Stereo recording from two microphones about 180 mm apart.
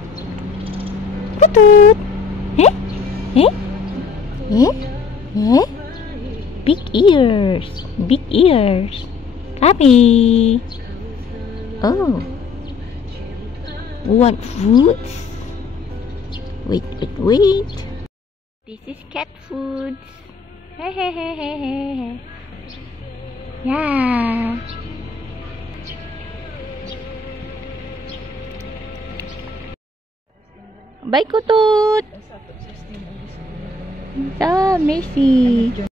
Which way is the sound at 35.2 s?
5° left (ahead or behind).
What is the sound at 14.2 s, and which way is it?
A woman's voice, 35° left (ahead or behind).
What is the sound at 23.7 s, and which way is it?
Speech, 10° right (ahead or behind).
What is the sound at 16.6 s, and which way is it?
Speech, 20° left (ahead or behind).